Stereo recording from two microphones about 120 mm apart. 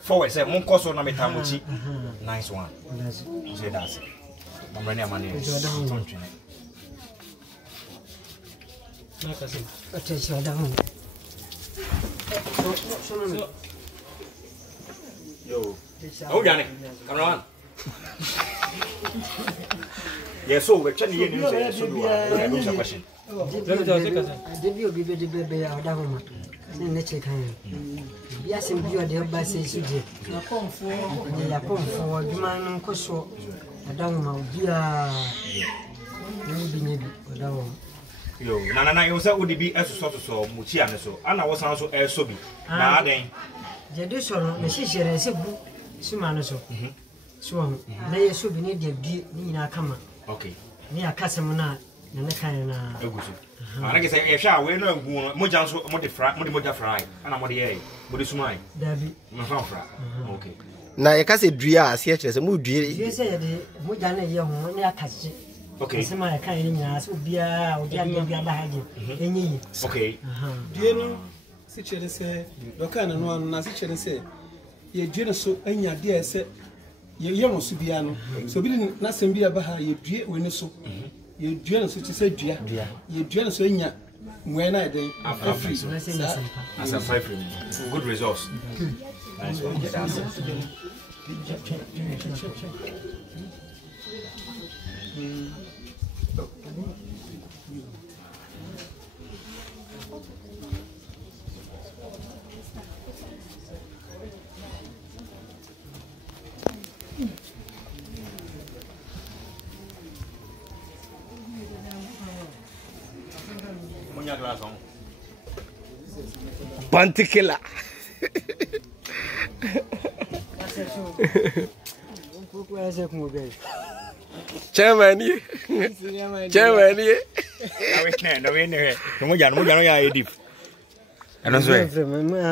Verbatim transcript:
Forward say mon course na metamuchi. Nice one. Nice. Say that. I'm running money. Don't train. Like I said, attention down. Yo. Oh, Yannick. Come on. Yes, so we're trying to hear you say so do I have a question. Let me tell you. Did you give the baby a down? Let's check him. Yes, and you are the best. You did. You are come for you are come for you man Koso. A down my dear. Maybe maybe a down. Yo, na na you say would be as so so muchi and so. And I was also a sobi. Na then. Jadi so me si shere se bu sumano so. So na yeso bi ne de bi ni na kama. Okay. Ni akasem na na ne kan na egusu. Ana ke say e hwa we no agu mo jan so mo de fry mo de mo ja fry ana mo de ye mo de sumai. Dabi. Mo fa fry. Okay. Na e ka se dua ase e kire se mo dua. Ye se de mo jan na ye ho ne akachi. Okay. Se ma kan ni nya so bia o dia bia bia da haje. Enyi. Okay. Aha. Dua no si kire se do kan na no na si kire se ye dua no so anya de se ye ye no so bia no so bi na sem bia ba ha ye dua we ni so ye dua no so ti se dua ye dua no so anya nwe na de afri as a five good results. Nice one. Pantikila. Chairman, Chairman, no, no, no, no, no, no, no, no, no, no, no, no, no, no, no, no, no, no, no, no, no, no, no, no, no,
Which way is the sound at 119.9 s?
20° right (ahead or behind).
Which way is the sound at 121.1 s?
10° left (ahead or behind).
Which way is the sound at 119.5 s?
10° right (ahead or behind).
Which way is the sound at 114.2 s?
Centre (ahead or behind).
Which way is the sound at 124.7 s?
5° right (ahead or behind).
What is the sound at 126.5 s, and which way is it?
Speech, centre (ahead or behind).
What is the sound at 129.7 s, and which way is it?
Speech, 75° left (ahead or behind).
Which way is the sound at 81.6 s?
60° left (ahead or behind).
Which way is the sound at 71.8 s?
70° left (ahead or behind).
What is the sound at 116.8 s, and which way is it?
Speech, 20° right (ahead or behind).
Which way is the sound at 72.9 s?
60° left (ahead or behind).